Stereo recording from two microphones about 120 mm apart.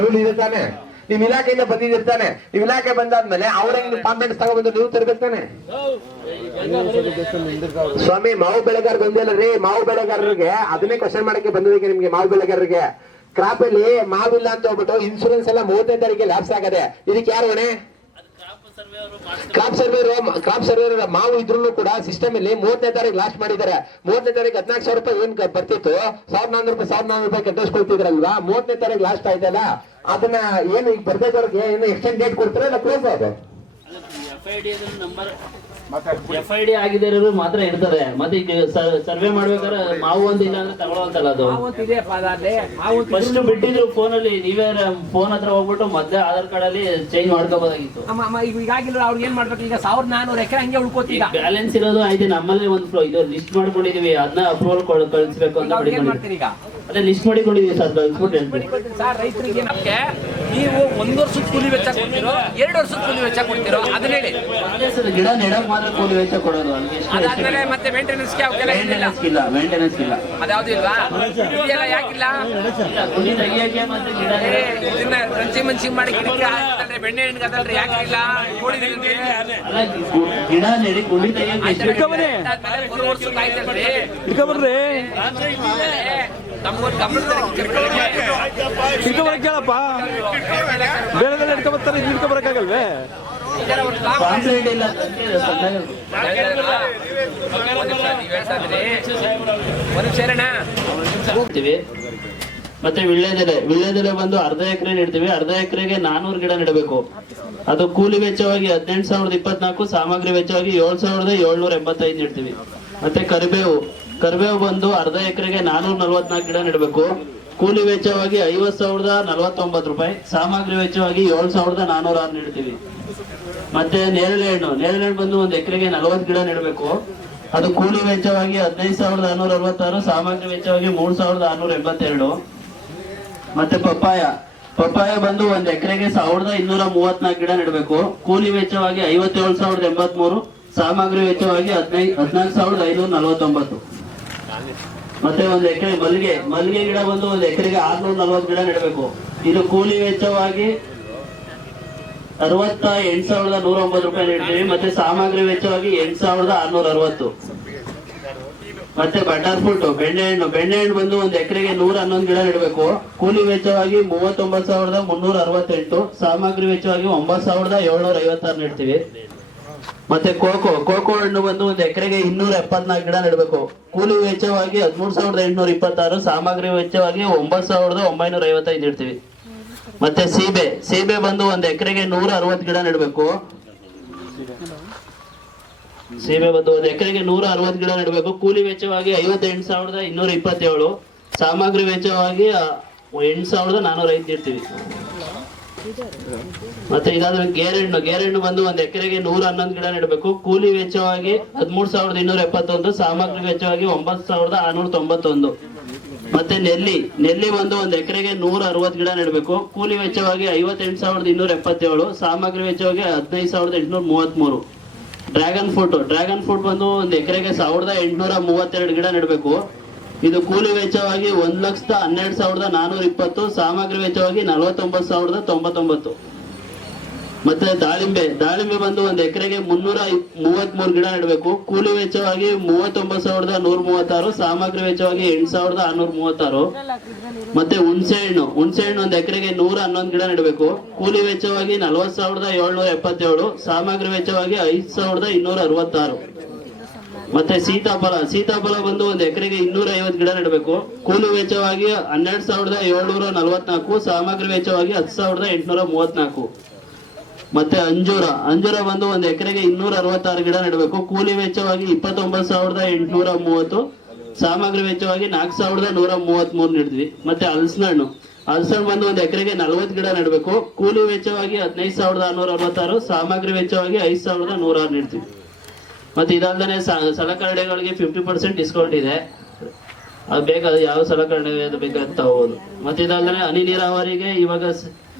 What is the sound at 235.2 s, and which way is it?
Speech, 35° left (ahead or behind).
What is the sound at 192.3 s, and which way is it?
A man's voice, 50° left (ahead or behind).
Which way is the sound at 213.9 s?
40° left (ahead or behind).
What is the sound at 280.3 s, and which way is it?
A man's voice, 45° left (ahead or behind).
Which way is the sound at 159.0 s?
5° right (ahead or behind).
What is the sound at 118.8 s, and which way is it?
A man's voice, 35° left (ahead or behind).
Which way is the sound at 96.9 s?
15° left (ahead or behind).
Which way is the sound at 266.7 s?
50° left (ahead or behind).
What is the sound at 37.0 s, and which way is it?
Speech, 40° left (ahead or behind).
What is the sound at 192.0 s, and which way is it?
A man's voice, 65° left (ahead or behind).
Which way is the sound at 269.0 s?
35° left (ahead or behind).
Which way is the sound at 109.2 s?
75° left (ahead or behind).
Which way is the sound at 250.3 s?
45° left (ahead or behind).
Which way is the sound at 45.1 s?
40° left (ahead or behind).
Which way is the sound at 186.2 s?
50° left (ahead or behind).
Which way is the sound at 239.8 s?
85° left.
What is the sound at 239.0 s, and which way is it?
A man's voice, 35° left (ahead or behind).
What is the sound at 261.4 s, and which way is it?
A man's voice, 30° left (ahead or behind).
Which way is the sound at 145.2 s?
20° right (ahead or behind).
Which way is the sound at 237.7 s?
85° left.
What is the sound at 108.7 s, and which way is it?
A man's voice, 35° left (ahead or behind).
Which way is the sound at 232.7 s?
80° left.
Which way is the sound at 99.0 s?
35° left (ahead or behind).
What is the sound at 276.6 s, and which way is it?
A man's voice, 30° left (ahead or behind).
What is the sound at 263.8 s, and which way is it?
A man's voice, 55° left (ahead or behind).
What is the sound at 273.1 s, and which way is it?
A man's voice, 30° left (ahead or behind).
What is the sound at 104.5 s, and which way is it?
A man's voice, 65° left (ahead or behind).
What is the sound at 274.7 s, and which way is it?
A man's voice, 35° left (ahead or behind).